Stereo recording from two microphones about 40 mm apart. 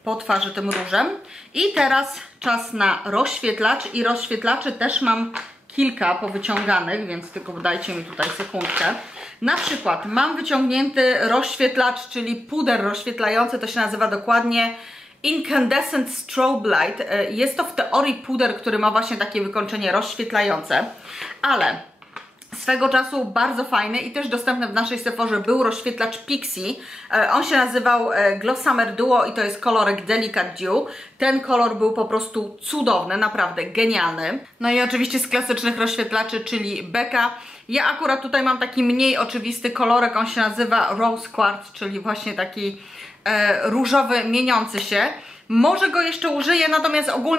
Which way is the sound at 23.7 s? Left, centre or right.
Centre.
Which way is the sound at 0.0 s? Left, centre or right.
Centre.